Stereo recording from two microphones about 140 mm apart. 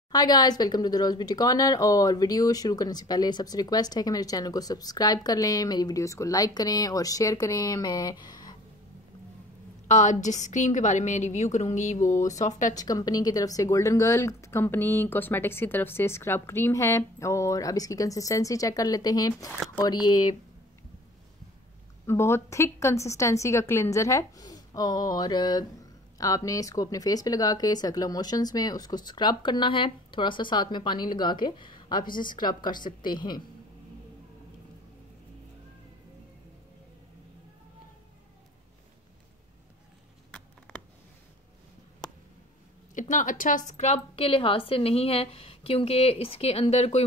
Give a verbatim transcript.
Hi guys, welcome to the rose beauty corner. और video शुरू करने से पहले सबसे रिक्वेस्ट है कि मेरे चैनल को सब्सक्राइब कर लें, मेरी वीडियोस को लाइक करें और शेयर करें। मैं आज जिस क्रीम के बारे में रिव्यू करूंगी वो सॉफ्ट टच कंपनी की तरफ से गोल्डन गर्ल कंपनी कॉस्मेटिक्स की तरफ से स्क्रब क्रीम है। और अब इसकी कंसिस्टेंसी चेक कर लेते हैं। और ये बहुत थिक कंसिस्टेंसी का क्लिनजर है और आपने इसको अपने फेस पे लगा के सर्कुलर मोशंस में उसको स्क्रब करना है। थोड़ा सा साथ में पानी लगा के आप इसे स्क्रब कर सकते हैं। इतना अच्छा स्क्रब के लिहाज से नहीं है क्योंकि इसके अंदर कोई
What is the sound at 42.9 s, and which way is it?
A woman's voice, 65° left (ahead or behind).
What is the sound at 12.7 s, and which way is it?
Speech, 25° left (ahead or behind).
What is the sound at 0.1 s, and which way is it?
Speech, 30° left (ahead or behind).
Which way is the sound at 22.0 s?
20° left (ahead or behind).